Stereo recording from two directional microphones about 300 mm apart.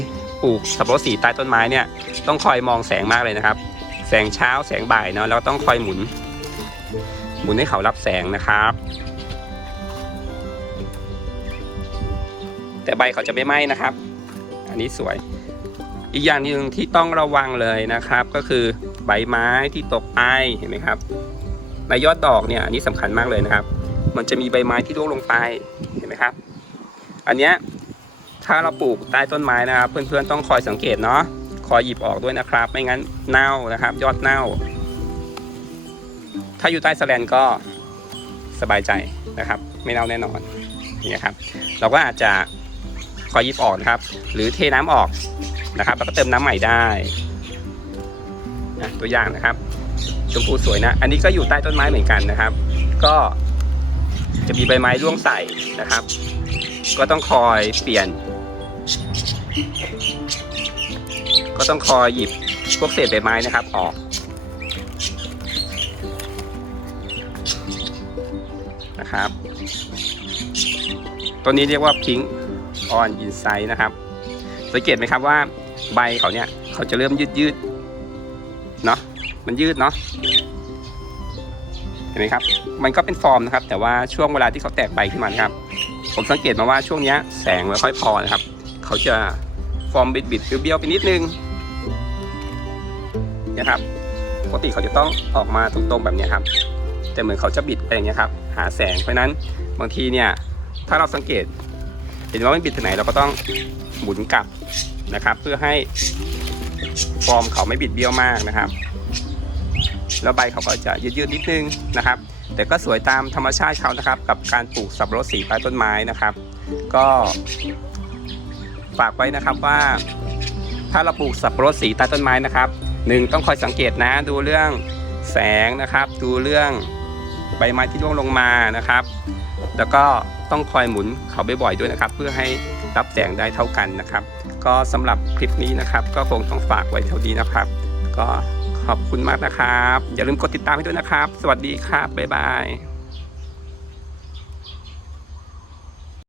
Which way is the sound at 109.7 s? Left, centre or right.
Centre.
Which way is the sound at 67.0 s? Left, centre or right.
Centre.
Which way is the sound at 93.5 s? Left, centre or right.
Centre.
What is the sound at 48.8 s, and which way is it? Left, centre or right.
Speech, centre.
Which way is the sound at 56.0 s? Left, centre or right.
Centre.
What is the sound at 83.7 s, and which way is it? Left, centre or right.
Speech, centre.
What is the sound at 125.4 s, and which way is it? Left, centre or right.
Speech, centre.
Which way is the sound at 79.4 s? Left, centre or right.
Centre.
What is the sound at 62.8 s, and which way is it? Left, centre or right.
Speech, centre.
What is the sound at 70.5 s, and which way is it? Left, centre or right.
Music, centre.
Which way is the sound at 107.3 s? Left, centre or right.
Centre.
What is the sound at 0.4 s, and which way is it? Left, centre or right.
Speech, centre.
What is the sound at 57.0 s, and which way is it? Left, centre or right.
Speech, centre.